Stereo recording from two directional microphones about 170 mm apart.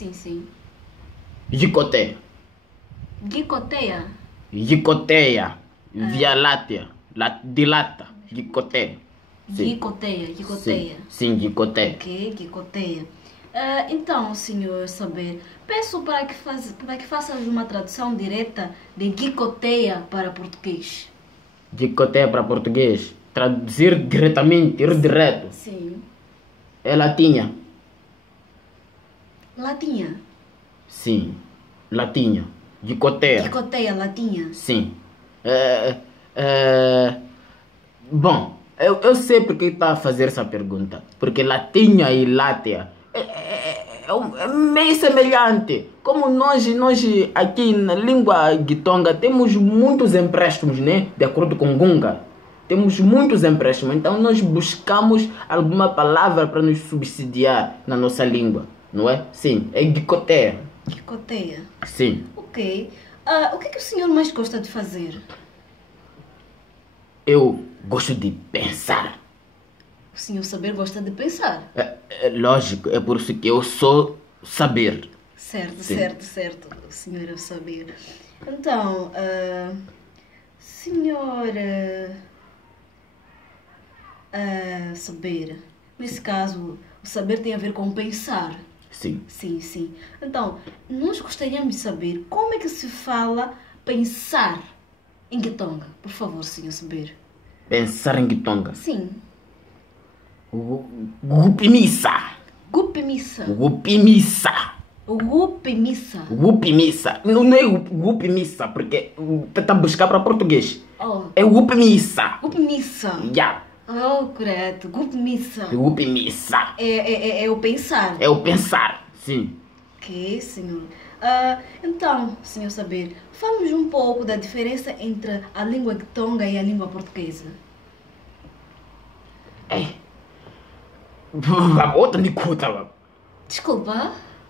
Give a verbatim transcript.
Sim, sim. Gicoteia. Gicoteia? Gicoteia. Ah. Via Láctea. De lata. Gicoteia. Gicoteia, gicoteia. Sim, sim, gicoteia. Ok, gicoteia. Uh, então, senhor Saber, peço para que, faz, para que faças uma tradução direta de gicoteia para português. Gicoteia para português? Traduzir diretamente, ir direto. Sim. É latinha. Latinha? Sim, latinha. Gicoteia. Gicoteia, latinha? Sim. É, é, bom, eu, eu sei porque está a fazer essa pergunta. Porque latinha e láctea é, é, é, é meio semelhante. Como nós, nós aqui na língua guitonga temos muitos empréstimos, né? De acordo com Gunga. Temos muitos empréstimos. Então nós buscamos alguma palavra para nos subsidiar na nossa língua. Não é? Sim, é gicoteia. Gicoteia? Sim. Ok. Uh, o que é que o senhor mais gosta de fazer? Eu gosto de pensar. O senhor Saber gosta de pensar? É, é lógico, é por isso que eu sou Saber. Certo, sim. certo, certo. O senhor é o Saber. Então, uh, senhor uh, uh, Saber, nesse caso, o saber tem a ver com pensar. Sim. Sim, sim. Então, nós gostaríamos de saber como é que se fala pensar em Guitonga. Por favor, senhor Saber. Pensar em Guitonga? Sim. Gupimissa. Gupimissa. Gupimissa. Gupimissa. Gupimissa. Não, não é Gupimissa, porque tenta buscar para português. Oh. É Gupimissa. Gupimissa. Já. Yeah. Oh, correto. Gupimissa. Gupimissa. É, é, é, é o pensar. É o pensar, sim. Ok, senhor. Uh, então, senhor Saber, fale-nos um pouco da diferença entre a língua guitonga e a língua portuguesa. É. Outra de conta. Desculpa.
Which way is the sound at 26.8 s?
15° left (ahead or behind).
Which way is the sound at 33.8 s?
55° left (ahead or behind).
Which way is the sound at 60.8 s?
60° left (ahead or behind).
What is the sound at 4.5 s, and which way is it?
A man's voice, 10° left (ahead or behind).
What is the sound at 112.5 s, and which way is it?
A woman's voice, 55° left (ahead or behind).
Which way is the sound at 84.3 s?
60° left (ahead or behind).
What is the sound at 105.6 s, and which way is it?
A woman's voice, 55° left (ahead or behind).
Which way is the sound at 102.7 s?
60° left (ahead or behind).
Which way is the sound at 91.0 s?
55° left (ahead or behind).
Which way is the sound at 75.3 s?
55° left (ahead or behind).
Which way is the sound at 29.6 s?
60° left (ahead or behind).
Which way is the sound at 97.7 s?
10° left (ahead or behind).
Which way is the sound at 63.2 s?
60° left (ahead or behind).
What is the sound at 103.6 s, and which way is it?
A woman's voice, 5° left (ahead or behind).